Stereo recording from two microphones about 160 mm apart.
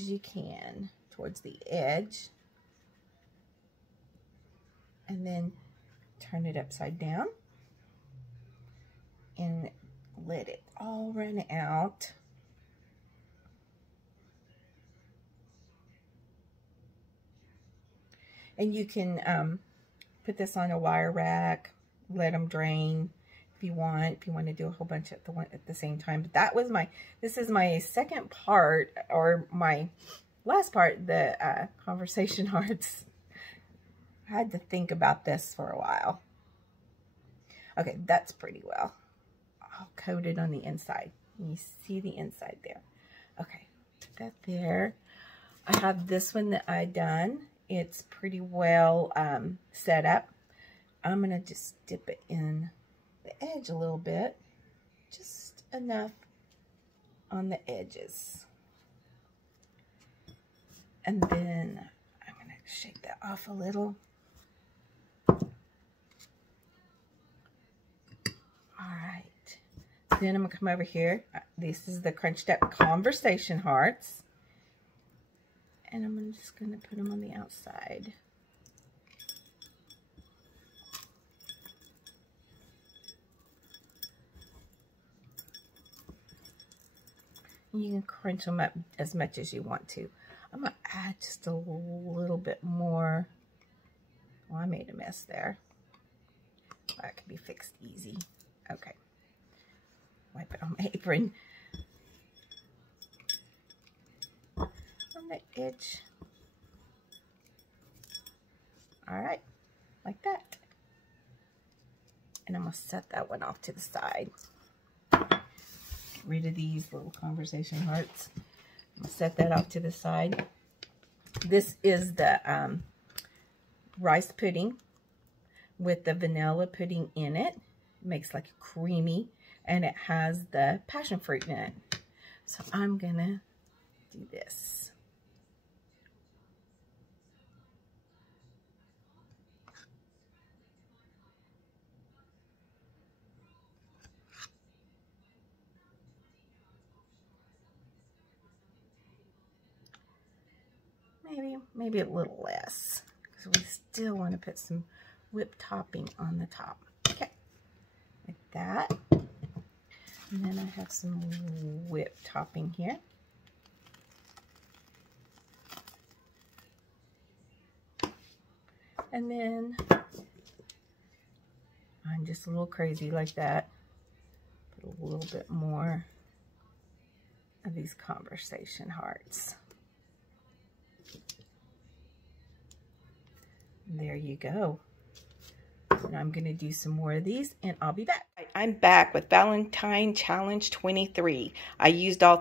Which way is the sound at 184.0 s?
10° right (ahead or behind).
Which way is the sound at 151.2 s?
10° right (ahead or behind).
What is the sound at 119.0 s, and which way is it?
Speech, centre (ahead or behind).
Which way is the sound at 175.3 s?
10° right (ahead or behind).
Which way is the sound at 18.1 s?
15° right (ahead or behind).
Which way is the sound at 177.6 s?
10° right (ahead or behind).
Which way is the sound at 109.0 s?
10° right (ahead or behind).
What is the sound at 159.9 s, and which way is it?
Speech, 10° right (ahead or behind).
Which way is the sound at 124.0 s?
15° right (ahead or behind).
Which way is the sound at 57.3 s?
20° right (ahead or behind).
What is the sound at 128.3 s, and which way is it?
Speech, 10° right (ahead or behind).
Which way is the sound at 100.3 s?
15° right (ahead or behind).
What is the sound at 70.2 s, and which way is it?
Speech, 10° right (ahead or behind).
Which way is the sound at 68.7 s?
10° right (ahead or behind).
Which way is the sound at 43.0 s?
10° right (ahead or behind).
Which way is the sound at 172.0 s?
10° right (ahead or behind).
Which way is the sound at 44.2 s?
5° right (ahead or behind).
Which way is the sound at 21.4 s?
10° right (ahead or behind).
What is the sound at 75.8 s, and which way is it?
Speech, 10° right (ahead or behind).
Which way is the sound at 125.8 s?
10° right (ahead or behind).